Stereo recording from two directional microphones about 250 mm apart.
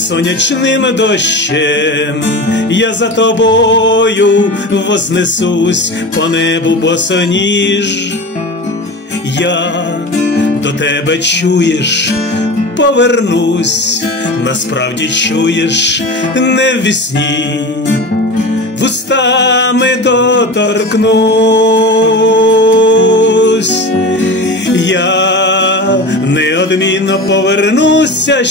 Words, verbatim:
Сонячним дощем я за тобою вознесусь по небу босоніж. Я до тебе, чуєш, повернусь, насправді чуєш, не ввісні, вустами доторкнусь. Я неодмінно повернуся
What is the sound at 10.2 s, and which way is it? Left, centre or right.
Music, left.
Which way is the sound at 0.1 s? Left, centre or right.
Left.